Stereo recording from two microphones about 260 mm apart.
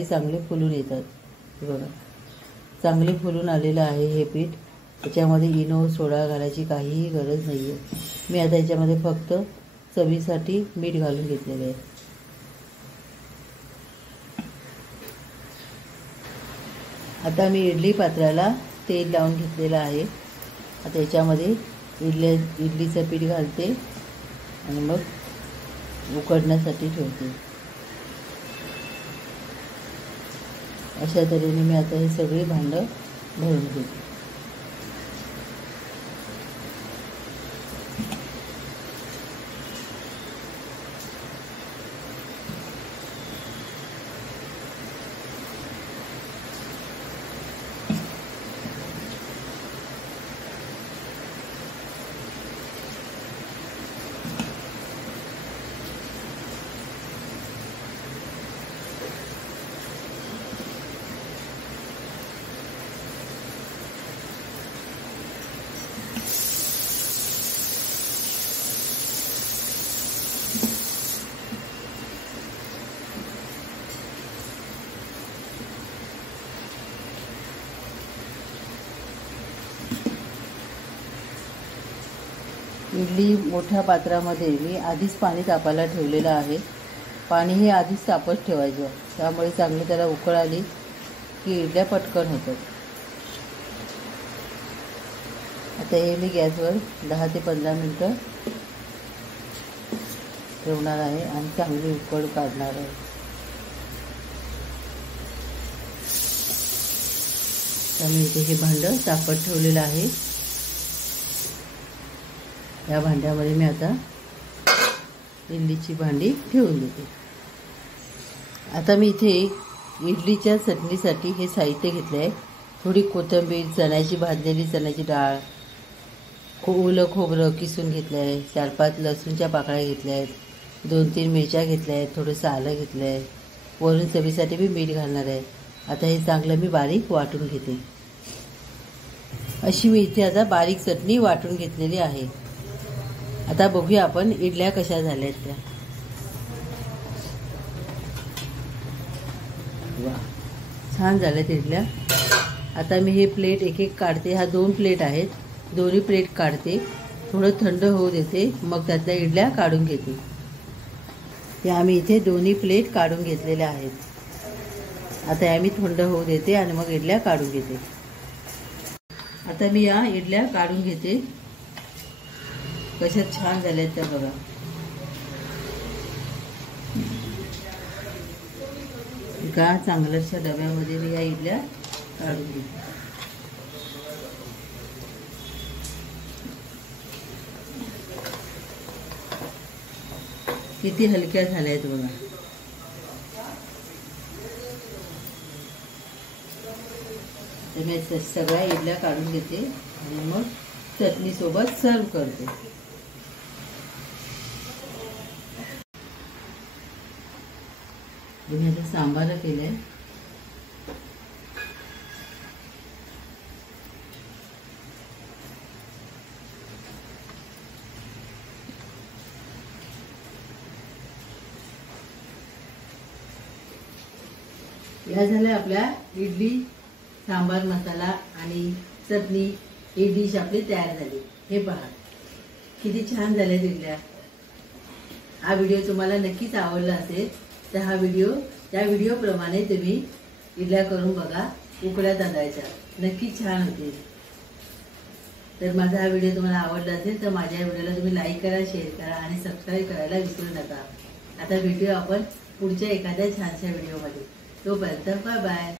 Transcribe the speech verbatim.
चांगले फुलून येतात. बघा चांगले फुलून आलेलं आहे हे पीठ. त्याच्यामध्ये इनो सोडा घालायची काहीही गरज नाही आहे. मी आता याच्यामध्ये फक्त चवीसाठी मीठ घालून घेतलेलं आहे. आता मी इडली पात्राला तेल लावून घेतलेलं आहे. आता याच्यामध्ये इडल्या इडलीचं पीठ घालते आणि मग उकडण्यासाठी ठेवते. अशा तऱ्हेने मी आता हे सगळे भांडं भरून घेते. इडली मोठ्या पात्रामध्ये मी आधीच पाणी तापायला ठेवलेलं आहे. पाणी हे आधीच तापत ठेवायचं, त्यामुळे चांगली त्याला उकळ आली की इडल्या पटकन होतात. आता हे मी गॅसवर दहा ते पंधरा मिनटं ठेवणार आहे आणि चांगली उकळ काढणार आहे. आणि इथे हे भांडं तापत ठेवलेलं आहे. या भांड्यामध्ये मी आता इडलीची भांडी ठेवून देते. आता मी इथे इडलीच्या चटणीसाठी हे साहित्य घेतलं आहे. थोडी कोथिंबीर, चण्याची भाजलेली चण्याची डाळ, ओलं खोबरं किसून घेतलं आहे, चार पाच लसूणच्या पाकळ्या घेतल्या आहेत, दोन तीन मिरच्या घेतल्या आहेत, थोडंसं आलं घेतलं आहे, वरून चवीसाठी मी मीठ घालणार आहे. आता हे चांगलं मी बारीक वाटून घेते. अशी मी इथे आता बारीक चटणी वाटून घेतलेली आहे. आता बघूया आपण इडल्या कशा झाल्यात त्या. वा छान झाल्यात इडल्या. आता मी हे प्लेट एक एक काढते. हा दोन प्लेट आहेत, दोन्ही प्लेट काढते, थोडं थंड होऊ देते, मग त्यातल्या इडल्या काढून घेते. या आम्ही इथे दोन्ही प्लेट काढून घेतलेल्या आहेत. आता आम्ही थंड होऊ देते आणि मग इडल्या काढून घेते. आता मी या इडल्या काढून घेते. कशा छान झाल्यात त्या बघा. एका चांगल्याशा डब्यामध्ये मी या इडल्या काढून घेते. किती हलक्या झाल्यात बघा. तर मी सगळ्या इडल्या काढून घेते आणि मग चटणी सोबत सर्व करते. मी आता सांबार केलंय. या झाल्या आपल्या इडली, सांबार मसाला आणि चटणी. ही डिश आपली तयार झाली. हे पहा किती छान झाले इडल्या. हा व्हिडिओ तुम्हाला नक्कीच आवडला असेल तर हा व्हिडिओ त्या व्हिडिओप्रमाणे तुम्ही इडल्या करून बघा. उकड्या तांदळाच्या नक्कीच छान होतील. तर माझा हा व्हिडिओ तुम्हाला आवडला असेल तर माझ्या व्हिडिओला तुम्ही लाईक करा, शेअर करा आणि सबस्क्राईब करायला विसरू नका. आता भेटूया आपण पुढच्या एखाद्या छानशा व्हिडिओमध्ये. तोपर्यंत बाय बाय.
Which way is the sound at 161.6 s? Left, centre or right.
Centre.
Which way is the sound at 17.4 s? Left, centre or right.
Centre.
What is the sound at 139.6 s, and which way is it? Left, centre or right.
A woman's voice, centre.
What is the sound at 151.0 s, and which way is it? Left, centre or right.
A woman's voice, centre.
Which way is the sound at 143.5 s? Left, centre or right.
Centre.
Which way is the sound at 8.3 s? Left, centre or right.
Centre.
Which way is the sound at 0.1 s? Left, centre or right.
Centre.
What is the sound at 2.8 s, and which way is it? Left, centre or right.
A woman's voice, centre.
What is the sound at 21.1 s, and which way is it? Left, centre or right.
A woman's voice, centre.